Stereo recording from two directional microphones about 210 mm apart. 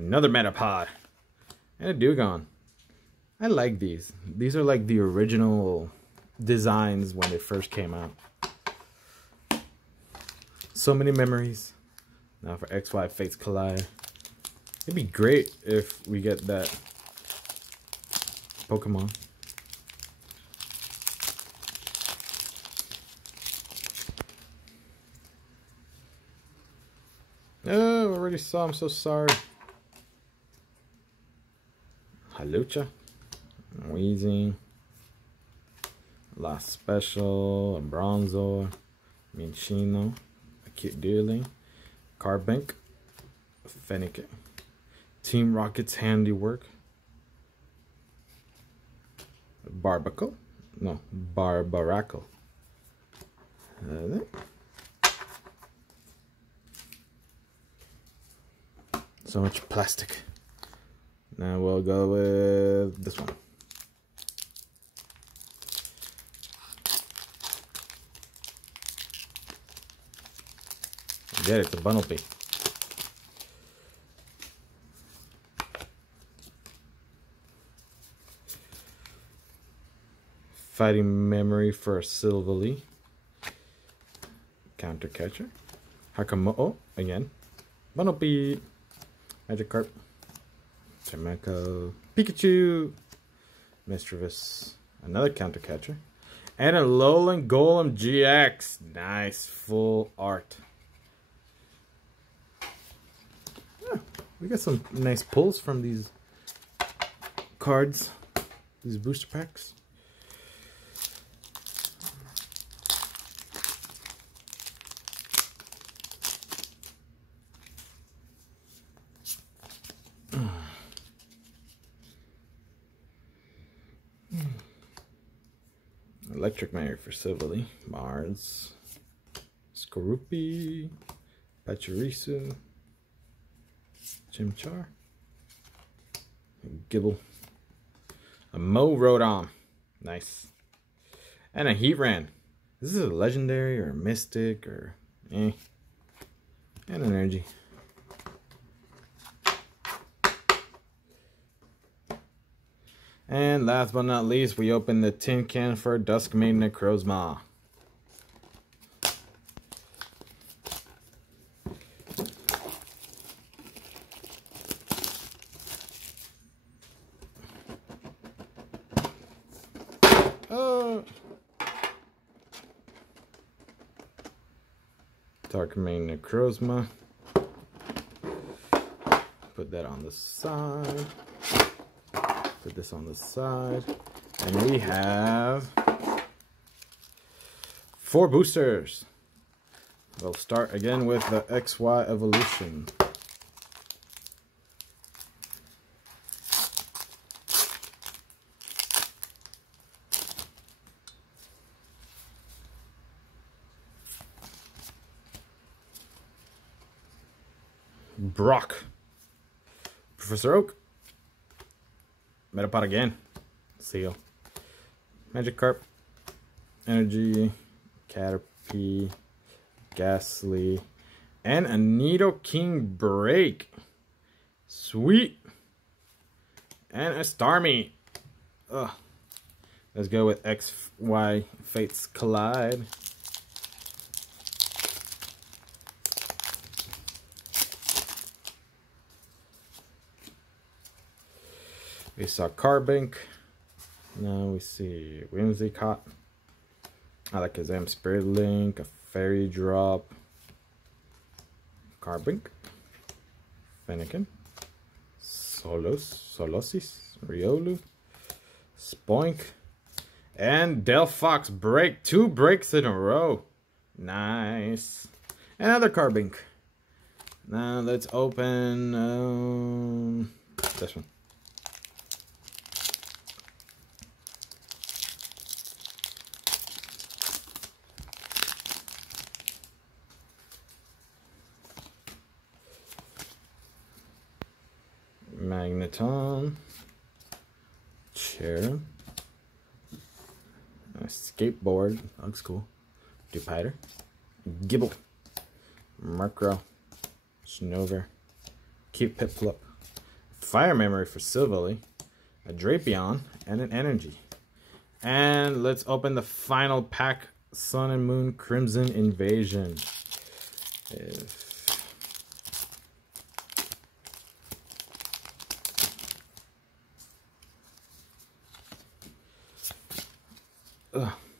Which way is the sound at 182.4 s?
5° right (ahead or behind).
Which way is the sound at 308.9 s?
5° right (ahead or behind).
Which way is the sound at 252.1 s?
5° right (ahead or behind).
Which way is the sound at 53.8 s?
5° right (ahead or behind).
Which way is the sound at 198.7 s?
10° right (ahead or behind).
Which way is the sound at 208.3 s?
10° right (ahead or behind).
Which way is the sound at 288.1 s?
10° right (ahead or behind).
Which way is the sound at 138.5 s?
10° right (ahead or behind).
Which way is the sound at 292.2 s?
10° right (ahead or behind).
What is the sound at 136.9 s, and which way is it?
Speech, 10° right (ahead or behind).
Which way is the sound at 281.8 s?
15° left (ahead or behind).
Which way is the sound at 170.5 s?
10° right (ahead or behind).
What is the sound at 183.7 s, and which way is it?
Speech, 15° right (ahead or behind).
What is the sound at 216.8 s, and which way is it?
Speech, 10° right (ahead or behind).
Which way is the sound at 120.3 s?
5° right (ahead or behind).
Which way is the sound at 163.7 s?
10° right (ahead or behind).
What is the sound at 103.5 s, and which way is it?
Horse, 5° right (ahead or behind).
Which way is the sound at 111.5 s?
5° right (ahead or behind).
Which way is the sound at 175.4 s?
Centre (ahead or behind).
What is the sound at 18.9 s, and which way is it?
Crumpling, 5° left (ahead or behind).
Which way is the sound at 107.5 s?
10° right (ahead or behind).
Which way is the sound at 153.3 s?
10° right (ahead or behind).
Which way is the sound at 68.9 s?
Centre (ahead or behind).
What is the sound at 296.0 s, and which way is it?
Speech, 15° right (ahead or behind).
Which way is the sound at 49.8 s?
5° right (ahead or behind).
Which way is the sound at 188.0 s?
5° right (ahead or behind).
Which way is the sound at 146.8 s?
5° right (ahead or behind).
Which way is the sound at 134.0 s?
5° right (ahead or behind).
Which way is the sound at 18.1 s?
5° right (ahead or behind).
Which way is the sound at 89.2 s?
15° right (ahead or behind).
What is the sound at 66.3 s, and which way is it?
Crumpling, 5° right (ahead or behind).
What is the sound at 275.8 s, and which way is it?
Crumpling, centre (ahead or behind).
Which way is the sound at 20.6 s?
5° right (ahead or behind).